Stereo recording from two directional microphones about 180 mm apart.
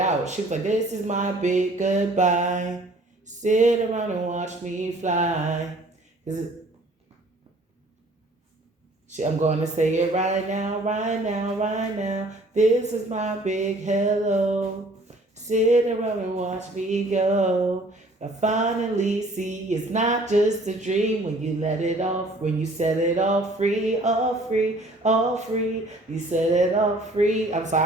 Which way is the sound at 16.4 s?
40° right (ahead or behind).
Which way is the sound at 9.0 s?
40° right (ahead or behind).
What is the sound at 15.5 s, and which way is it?
Speech, 40° right (ahead or behind).